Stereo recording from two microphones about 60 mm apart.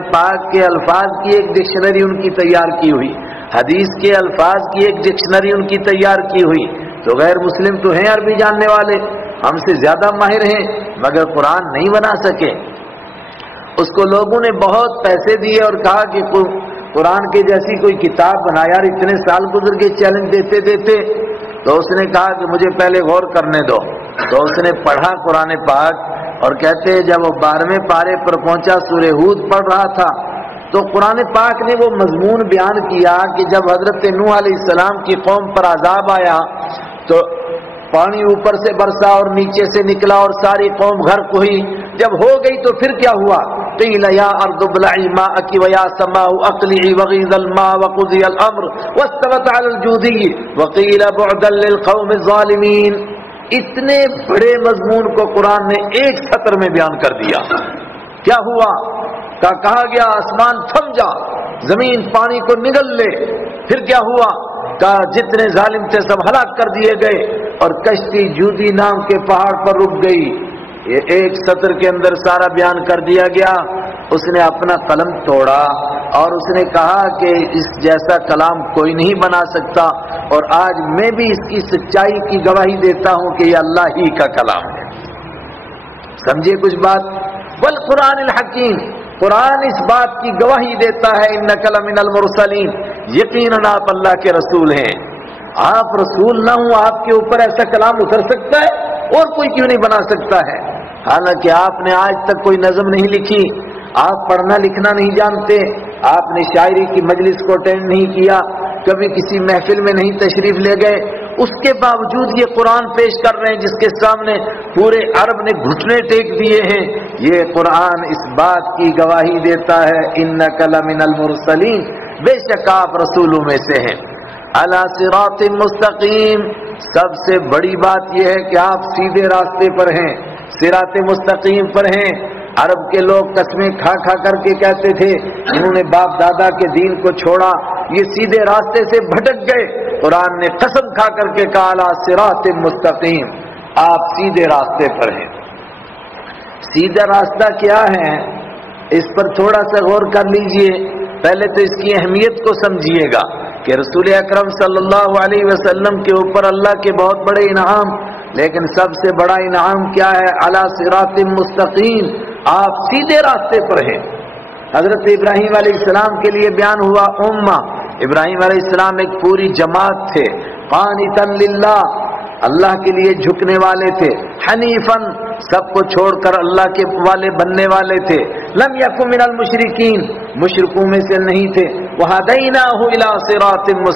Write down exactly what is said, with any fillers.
पाक के अल्फाज की एक डिक्शनरी उनकी तैयार की हुई, हदीस के अल्फाज की एक डिक्शनरी उनकी तैयार की हुई। तो गैर मुस्लिम तो हैं अरबी जानने वाले, हमसे ज्यादा माहिर हैं, मगर कुरान नहीं बना सके। उसको लोगों ने बहुत पैसे दिए और कहा कि कुरान के जैसी कोई किताब बना। यार इतने साल गुजर के चैलेंज देते देते, तो उसने कहा कि मुझे पहले गौर करने दो। तो उसने पढ़ा कुरान पाक, और कहते हैं जब वो बारहवें पारे पर पहुंचा, सूरे हूद पढ़ रहा था, तो कुरान पाक ने वो मजमून बयान किया कि जब हजरत नूह अलैहिस्सलाम की कौम पर अजाब आया तो पानी ऊपर से बरसा और नीचे से निकला और सारी कौम गर्क हुई। जब हो गई तो फिर क्या हुआ? क़ील या अर्दु ब्लई माअकी व या समाउ अक़लिई व ग़ीज़ल माअ व क़ुज़ियल अम्र वस्तवत अलल जूदी व क़ील बुअदन लिल क़ौमिज़ ज़ालिमीन। इतने बड़े मजमून को कुरान ने एक सत्र में बयान कर दिया। क्या हुआ? का कहा गया आसमान थम जा, जमीन पानी को निगल ले। फिर क्या हुआ? का जितने जालिम थे सब हलाक कर दिए गए और कश्ती जूदी नाम के पहाड़ पर रुक गई। ये एक सत्र के अंदर सारा बयान कर दिया गया। उसने अपना कलम तोड़ा और उसने कहा कि इस जैसा कलाम कोई नहीं बना सकता, और आज मैं भी इसकी सच्चाई की गवाही देता हूं कि ये अल्लाह ही का कलाम है। समझिए कुछ बात। वल कुरानिल हकीम, कुरान इस बात की गवाही देता है इन्नका लमिनल मुरसलीन, यकीनन आप अल्लाह के रसूल हैं। आप रसूल ना हो, आपके ऊपर ऐसा कलाम उतर सकता है? और कोई क्यों नहीं बना सकता है? हालांकि आपने आज तक कोई नज़म नहीं लिखी, आप पढ़ना लिखना नहीं जानते, आपने शायरी की मजलिस को अटेंड नहीं किया, कभी किसी महफिल में नहीं तशरीफ ले गए, उसके बावजूद ये कुरान पेश कर रहे हैं जिसके सामने पूरे अरब ने घुटने टेक दिए हैं। ये कुरान इस बात की गवाही देता है इन्नका लमिनल मुरसलीन, बेशक आप रसूलों में से हैं। अला सिरातिन मुस्तकीम, सबसे बड़ी बात यह है कि आप सीधे रास्ते पर हैं, सिराते मुस्तकीम पर हैं। अरब के लोग कसमें खा खा करके कहते थे इन्होंने बाप दादा के दीन को छोड़ा, ये सीधे रास्ते से भटक गए। कुरान ने कसम खा करके कहा अला सिरातिन मुस्तकीम, आप सीधे रास्ते पर हैं। सीधा रास्ता क्या है, इस पर थोड़ा सा गौर कर लीजिए। पहले तो इसकी अहमियत को समझिएगा कि रसूल अकरम सल्लल्लाहु अलैहि वसल्लम के ऊपर अल्लाह के बहुत बड़े इनाम, लेकिन सबसे बड़ा इनाम क्या है? अला सिरातिन मुस्तकीम, आप सीधे रास्ते पर हैं। हजरत इब्राहीम अलैहिस्सलाम के लिए बयान हुआ उम्मा। इब्राहीम अलैहिस्सलाम एक पूरी जमात थे, क़ानितन लिल्लाह, अल्लाह के लिए झुकने वाले थे, हनीफन, सबको छोड़कर अल्लाह के वाले बनने वाले थे, लम यकुन मिनल मुशरिकीन, मुशरिकों में से नहीं थे, वहदैनाहु इला सिरातिन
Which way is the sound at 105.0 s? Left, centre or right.
Right.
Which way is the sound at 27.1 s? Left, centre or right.
Centre.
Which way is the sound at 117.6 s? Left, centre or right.
Centre.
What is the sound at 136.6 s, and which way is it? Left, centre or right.
A man's voice, right.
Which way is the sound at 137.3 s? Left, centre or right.
Centre.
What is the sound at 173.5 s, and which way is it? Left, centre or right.
A man's voice, centre.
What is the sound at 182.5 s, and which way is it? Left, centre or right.
A man's voice, centre.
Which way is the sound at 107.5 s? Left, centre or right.
Centre.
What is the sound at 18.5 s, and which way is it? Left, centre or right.
A man's voice, centre.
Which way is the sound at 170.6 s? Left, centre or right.
Centre.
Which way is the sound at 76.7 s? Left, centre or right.
Centre.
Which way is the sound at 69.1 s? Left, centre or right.
Centre.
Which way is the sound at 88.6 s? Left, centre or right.
Right.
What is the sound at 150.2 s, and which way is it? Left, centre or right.
A man's voice, right.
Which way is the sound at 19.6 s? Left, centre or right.
Right.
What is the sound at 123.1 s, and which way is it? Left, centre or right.
A man's voice, right.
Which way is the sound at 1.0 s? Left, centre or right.
Right.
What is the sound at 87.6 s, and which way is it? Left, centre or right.
A man's voice, right.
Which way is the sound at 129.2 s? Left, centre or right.
Right.